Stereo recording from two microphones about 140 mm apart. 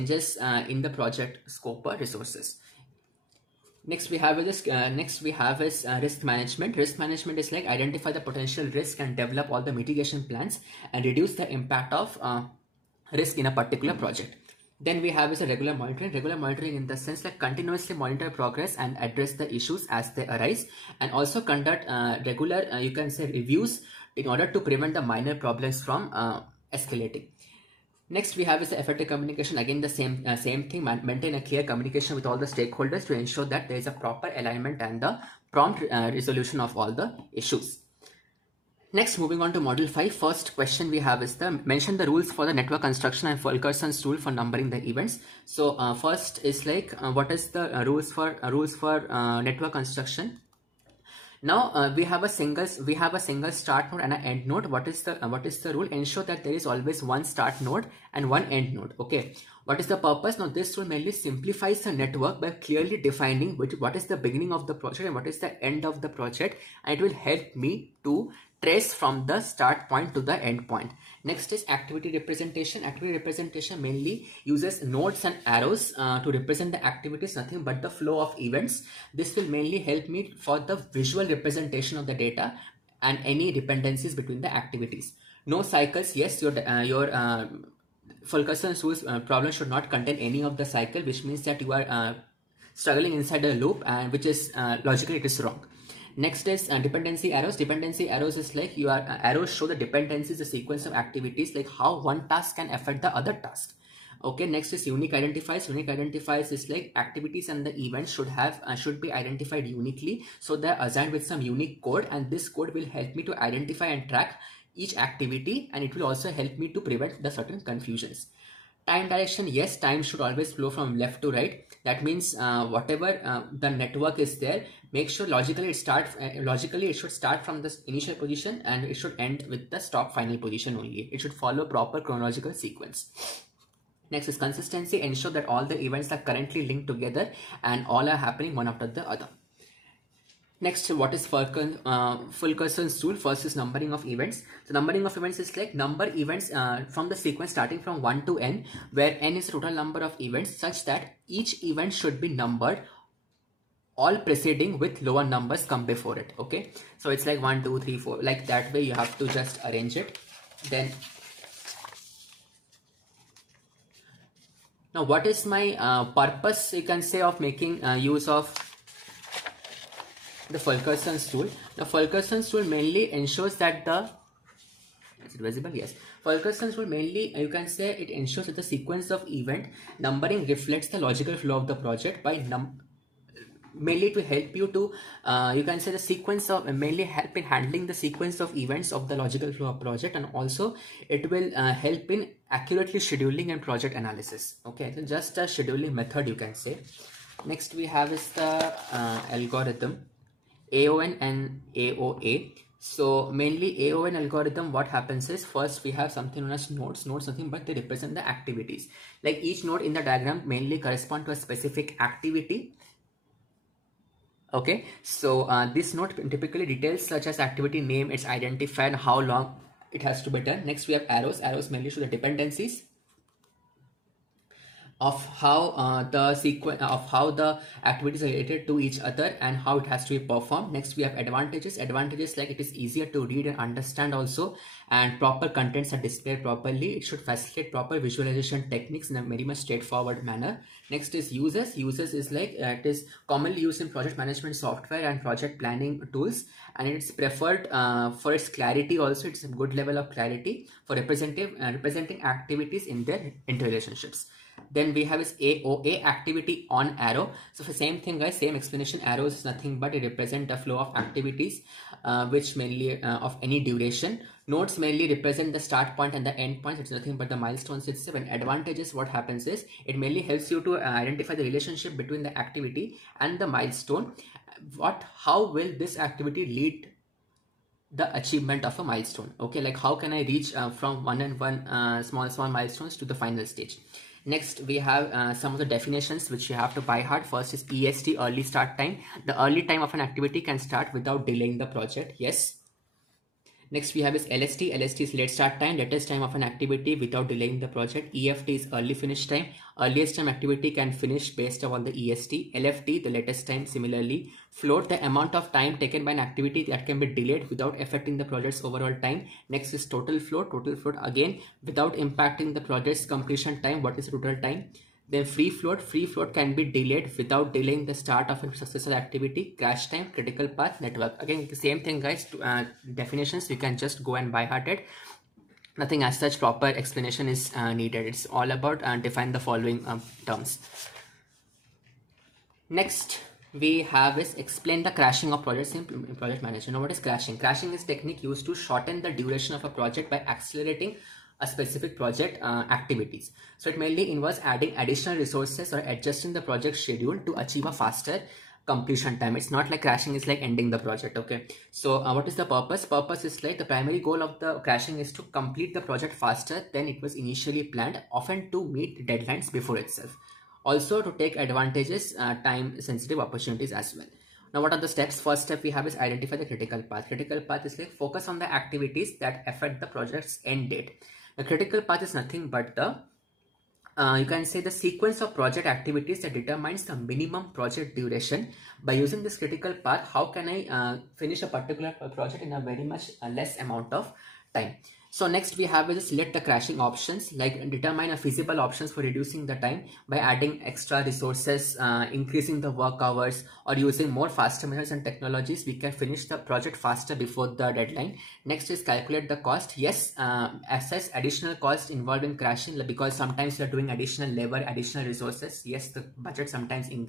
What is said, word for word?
changes uh, in the project scope or resources. Next we have this uh, next we have is uh, risk management. Risk management is like identify the potential risk and develop all the mitigation plans and reduce the impact of uh, risk in a particular project. Then we have is a regular monitoring. Regular monitoring in the sense like continuously monitor progress and address the issues as they arise, and also conduct uh, regular uh, you can say reviews in order to prevent the minor problems from uh, escalating. Next we have is the effective communication. Again the same uh, same thing, maintain a clear communication with all the stakeholders to ensure that there is a proper alignment and the prompt uh, resolution of all the issues. Next, moving on to module five, first question we have is the mention the rules for the network construction and Fulkerson's rule for numbering the events. So uh, first is like uh, what is the uh, rules for uh, rules for uh, network construction. Now uh, we have a single we have a single start node and an end node. What is the uh, what is the rule? Ensure that there is always one start node and one end node. Okay, what is the purpose? Now this rule mainly simplifies the network by clearly defining which what is the beginning of the project and what is the end of the project, and it will help me to trace from the start point to the end point. Next is activity representation. Activity representation mainly uses nodes and arrows uh, to represent the activities, nothing but the flow of events. This will mainly help me for the visual representation of the data and any dependencies between the activities. No cycles. Yes, your uh, your uh, Fulkerson's rules uh, problem should not contain any of the cycle, which means that you are uh, struggling inside a loop, and which is uh, logically it is wrong. Next is uh, dependency arrows. Dependency arrows is like you are uh, arrows show the dependencies, the sequence of activities, like how one task can affect the other task. Okay. Next is unique identifiers. Unique identifiers is like activities and the events should have uh, should be identified uniquely, so they're assigned with some unique code, and this code will help me to identify and track each activity, and it will also help me to prevent the certain confusions. Time direction. Yes, time should always flow from left to right. That means uh, whatever uh, the network is there, make sure logically it start uh, logically it should start from the initial position and it should end with the stop final position only. It should follow proper chronological sequence. Next is consistency. Ensure that all the events are currently linked together and all are happening one after the other. Next, what is Fulkerson's rule? First is numbering of events. So numbering of events is like number events uh, from the sequence starting from one to n, where n is the total number of events, such that each event should be numbered, all preceding with lower numbers come before it. Okay, so it's like one, two, three, four, like that way you have to just arrange it. Then now what is my uh, purpose, you can say, of making uh, use of the Fulkerson's rule? The Fulkerson's rule mainly ensures that the is it visible? Yes. Fulkerson's rule mainly, you can say, it ensures that the sequence of event numbering reflects the logical flow of the project by num mainly to help you to uh, you can say the sequence of mainly help in handling the sequence of events of the logical flow of project, and also it will uh, help in accurately scheduling and project analysis. Okay, so just a scheduling method, you can say. Next we have is the uh, algorithm A O N and A O A. So mainly A O N algorithm, what happens is, first we have something known as nodes. Nodes nothing but they represent the activities. Like each node in the diagram mainly correspond to a specific activity, Okay, so uh, this note typically details such as activity name, its identifier, and how long it has to be done. Next, we have arrows. Arrows mainly show the dependencies of how uh, the sequence of how the activities are related to each other and how it has to be performed. Next, we have advantages. Advantages like it is easier to read and understand also, and proper contents are displayed properly. It should facilitate proper visualization techniques in a very much straightforward manner. Next is uses. Uses is like uh, it is commonly used in project management software and project planning tools, and it's preferred uh, for its clarity also. It's a good level of clarity for representative uh, representing activities in their interrelationships. Then we have is A O A, activity on arrow. So for same thing guys, same explanation. Arrows is nothing but it represent a flow of activities uh, which mainly uh, of any duration. Notes mainly represent the start point and the end point. It's nothing but the milestones itself. And advantages, what happens is it mainly helps you to identify the relationship between the activity and the milestone. What how will this activity lead the achievement of a milestone? Okay, like how can I reach uh, from one and one uh, small small milestones to the final stage. Next, we have uh, some of the definitions which you have to by heart. First is E S T, early start time. The early time of an activity can start without delaying the project. Yes. Next, we have is L S T. L S T is late start time, latest time of an activity without delaying the project. E F T is early finish time. Earliest time activity can finish based on the E S T. L F T, the latest time similarly. Float, the amount of time taken by an activity that can be delayed without affecting the project's overall time. Next is total float. Total float again without impacting the project's completion time. What is total time? Then free float. Free float can be delayed without delaying the start of a successful activity. Crash time, critical path, network. Again, the same thing guys, to, uh, definitions you can just go and by heart it. Nothing as such proper explanation is uh, needed. It's all about uh, define the following um, terms. Next we have is explain the crashing of projects in project management. Now what is crashing? Crashing is technique used to shorten the duration of a project by accelerating a specific project uh, activities. So it mainly involves adding additional resources or adjusting the project schedule to achieve a faster completion time. It's not like crashing is like ending the project. Okay, so uh, what is the purpose? Purpose is like the primary goal of the crashing is to complete the project faster than it was initially planned, often to meet deadlines before itself. Also to take advantages, uh, time sensitive opportunities as well. Now what are the steps? First step we have is identify the critical path. Critical path is like focus on the activities that affect the project's end date. The critical path is nothing but the Uh, you can say the sequence of project activities that determines the minimum project duration. By using this critical path, how can I uh, finish a particular project in a very much uh, less amount of time? So next we have is select the crashing options, like determine a feasible options for reducing the time by adding extra resources, uh, increasing the work hours, or using more faster methods and technologies. We can finish the project faster before the deadline. Next is calculate the cost. Yes, uh, assess additional cost involved in crashing, because sometimes you are doing additional labor, additional resources. Yes, the budget sometimes increases.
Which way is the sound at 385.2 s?
30° right (ahead or behind).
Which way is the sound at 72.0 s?
45° right (ahead or behind).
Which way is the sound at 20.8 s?
40° right (ahead or behind).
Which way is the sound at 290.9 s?
40° right (ahead or behind).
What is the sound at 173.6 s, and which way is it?
Speech, 15° right (ahead or behind).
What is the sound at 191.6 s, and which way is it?
Speech, 35° right (ahead or behind).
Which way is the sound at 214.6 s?
25° right (ahead or behind).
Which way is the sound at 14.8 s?
50° right (ahead or behind).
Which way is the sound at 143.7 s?
25° right (ahead or behind).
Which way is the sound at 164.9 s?
40° right (ahead or behind).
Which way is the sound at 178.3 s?
45° right (ahead or behind).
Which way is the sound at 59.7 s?
25° right (ahead or behind).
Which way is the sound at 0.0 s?
35° right (ahead or behind).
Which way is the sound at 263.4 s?
35° right (ahead or behind).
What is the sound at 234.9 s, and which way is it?
Speech, 45° right (ahead or behind).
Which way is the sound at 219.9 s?
40° right (ahead or behind).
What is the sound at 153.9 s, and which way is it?
Speech, 30° right (ahead or behind).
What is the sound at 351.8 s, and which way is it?
Speech, 45° right (ahead or behind).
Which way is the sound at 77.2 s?
25° right (ahead or behind).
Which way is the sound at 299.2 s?
40° right (ahead or behind).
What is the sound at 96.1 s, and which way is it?
Speech, 45° right (ahead or behind).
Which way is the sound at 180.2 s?
35° right (ahead or behind).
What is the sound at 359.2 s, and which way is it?
Speech, 20° right (ahead or behind).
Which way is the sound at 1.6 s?
10° right (ahead or behind).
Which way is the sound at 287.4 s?
20° right (ahead or behind).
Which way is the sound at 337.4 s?
25° right (ahead or behind).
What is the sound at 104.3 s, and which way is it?
Speech, 35° right (ahead or behind).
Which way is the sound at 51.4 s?
25° right (ahead or behind).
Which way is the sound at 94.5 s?
25° right (ahead or behind).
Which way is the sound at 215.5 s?
20° right (ahead or behind).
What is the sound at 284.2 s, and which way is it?
Speech, 40° right (ahead or behind).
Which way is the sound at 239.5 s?
40° right (ahead or behind).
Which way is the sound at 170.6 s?
30° right (ahead or behind).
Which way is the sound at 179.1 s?
25° right (ahead or behind).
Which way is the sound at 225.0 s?
55° right (ahead or behind).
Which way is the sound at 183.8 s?
20° right (ahead or behind).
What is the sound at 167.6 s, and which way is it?
Speech, 25° right (ahead or behind).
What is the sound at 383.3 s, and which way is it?
Speech, 15° right (ahead or behind).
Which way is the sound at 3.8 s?
45° right (ahead or behind).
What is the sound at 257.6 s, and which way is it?
Speech, 40° right (ahead or behind).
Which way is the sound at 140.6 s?
35° right (ahead or behind).